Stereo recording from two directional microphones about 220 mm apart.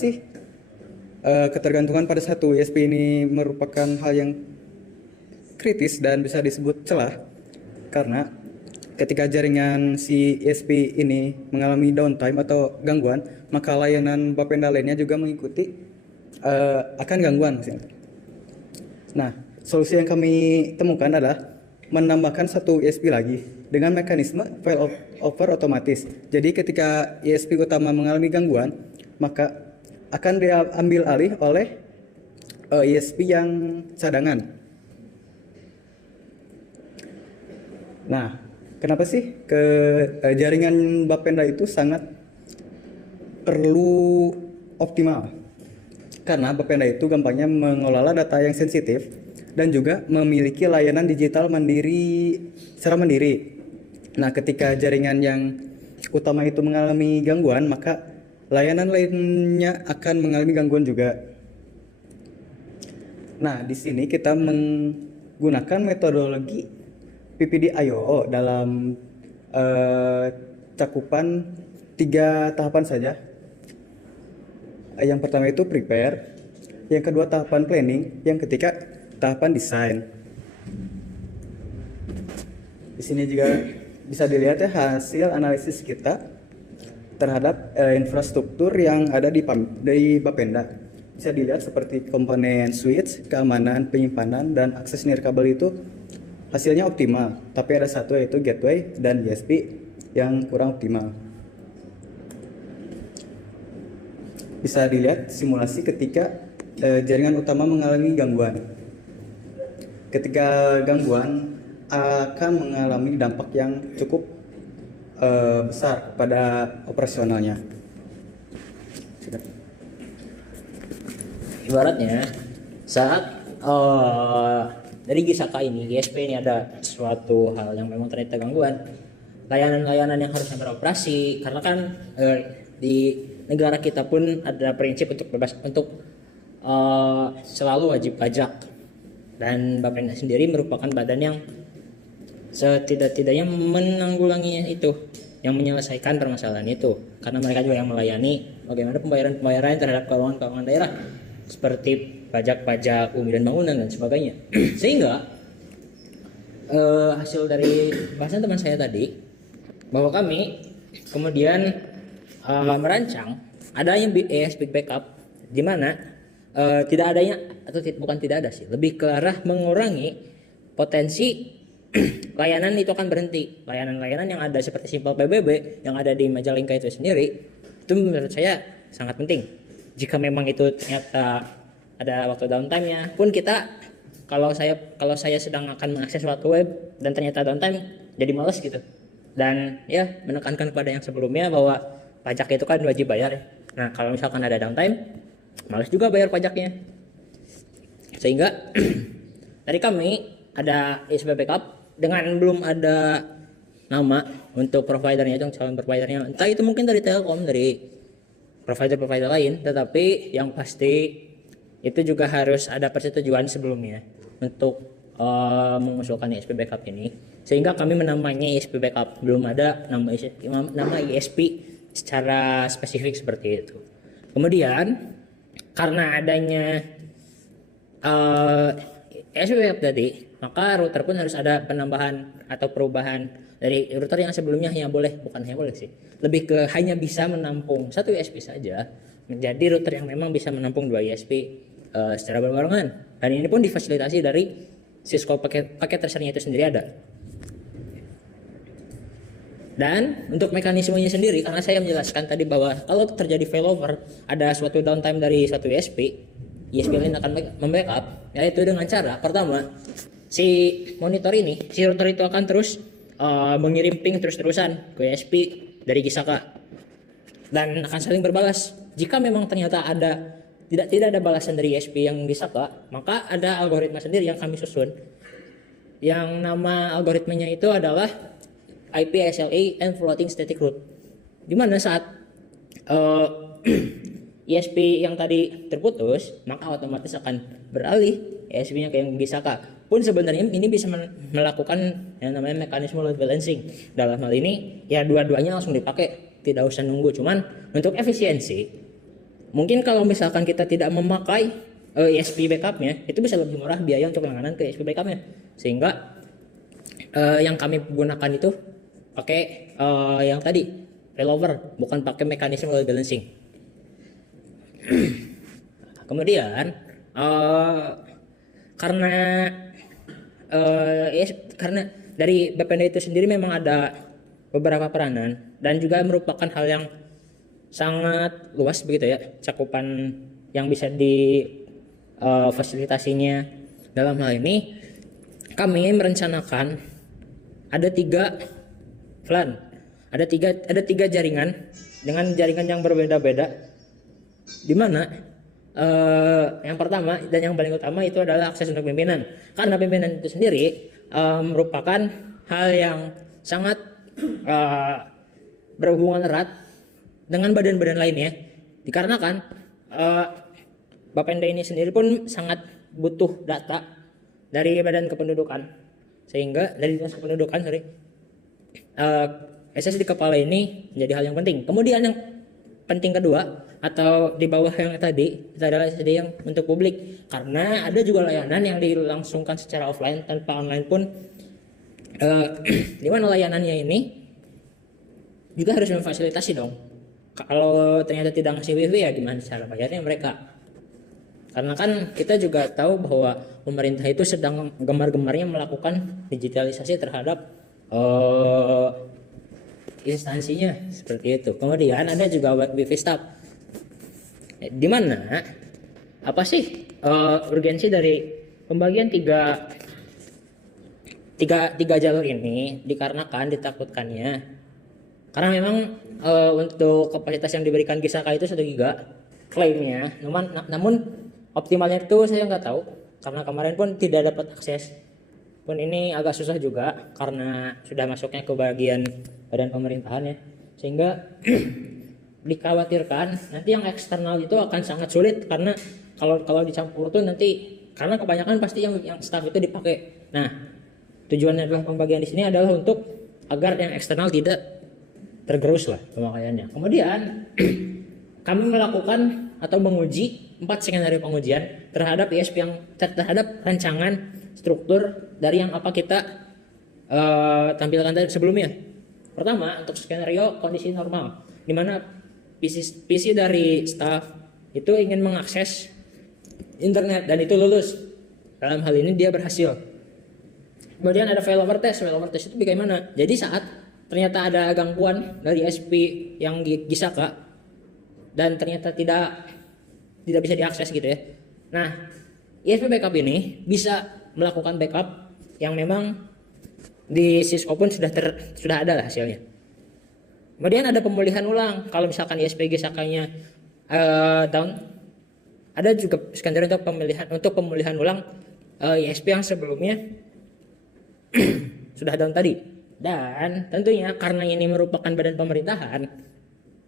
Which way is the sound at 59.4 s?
50° left (ahead or behind).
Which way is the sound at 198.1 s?
50° left (ahead or behind).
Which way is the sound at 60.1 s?
40° left (ahead or behind).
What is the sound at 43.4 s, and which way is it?
A man's voice, 40° left (ahead or behind).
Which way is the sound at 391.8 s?
50° left (ahead or behind).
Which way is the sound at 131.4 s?
45° left (ahead or behind).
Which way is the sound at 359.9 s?
40° left (ahead or behind).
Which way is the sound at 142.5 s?
55° left (ahead or behind).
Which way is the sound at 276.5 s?
50° left (ahead or behind).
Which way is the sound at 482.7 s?
45° left (ahead or behind).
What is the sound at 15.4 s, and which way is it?
A man's voice, 20° left (ahead or behind).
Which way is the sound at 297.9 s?
30° left (ahead or behind).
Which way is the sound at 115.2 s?
35° left (ahead or behind).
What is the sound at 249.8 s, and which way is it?
A man's voice, 55° left (ahead or behind).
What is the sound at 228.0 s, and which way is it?
Speech, 55° left (ahead or behind).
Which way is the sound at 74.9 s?
35° left (ahead or behind).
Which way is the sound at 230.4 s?
55° left (ahead or behind).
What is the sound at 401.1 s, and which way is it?
A man's voice, 55° left (ahead or behind).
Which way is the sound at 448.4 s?
35° left (ahead or behind).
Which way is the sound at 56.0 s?
50° left (ahead or behind).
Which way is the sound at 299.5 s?
35° left (ahead or behind).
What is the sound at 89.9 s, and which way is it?
Speech, 50° left (ahead or behind).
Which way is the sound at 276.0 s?
50° left (ahead or behind).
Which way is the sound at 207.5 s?
55° left (ahead or behind).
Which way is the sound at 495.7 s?
40° left (ahead or behind).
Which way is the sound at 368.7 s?
40° left (ahead or behind).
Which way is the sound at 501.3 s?
40° left (ahead or behind).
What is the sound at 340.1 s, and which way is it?
A man's voice, 50° left (ahead or behind).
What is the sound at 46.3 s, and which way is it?
A man's voice, 40° left (ahead or behind).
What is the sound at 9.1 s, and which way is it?
A man's voice, 55° left (ahead or behind).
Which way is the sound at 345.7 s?
45° left (ahead or behind).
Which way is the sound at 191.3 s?
30° left (ahead or behind).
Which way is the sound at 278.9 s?
40° left (ahead or behind).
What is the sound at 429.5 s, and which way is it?
Speech, 25° left (ahead or behind).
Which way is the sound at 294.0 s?
45° left (ahead or behind).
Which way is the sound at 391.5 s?
50° left (ahead or behind).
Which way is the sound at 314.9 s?
50° left (ahead or behind).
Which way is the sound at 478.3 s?
50° left (ahead or behind).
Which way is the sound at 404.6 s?
45° left (ahead or behind).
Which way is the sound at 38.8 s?
35° left (ahead or behind).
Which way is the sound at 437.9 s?
45° left (ahead or behind).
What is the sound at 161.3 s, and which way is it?
A man's voice, 50° left (ahead or behind).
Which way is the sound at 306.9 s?
50° left (ahead or behind).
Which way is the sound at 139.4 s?
50° left (ahead or behind).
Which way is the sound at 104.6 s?
35° left (ahead or behind).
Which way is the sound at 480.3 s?
45° left (ahead or behind).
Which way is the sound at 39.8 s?
40° left (ahead or behind).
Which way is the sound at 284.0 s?
25° left (ahead or behind).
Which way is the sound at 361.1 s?
30° left (ahead or behind).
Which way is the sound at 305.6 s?
45° left (ahead or behind).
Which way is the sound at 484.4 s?
50° left (ahead or behind).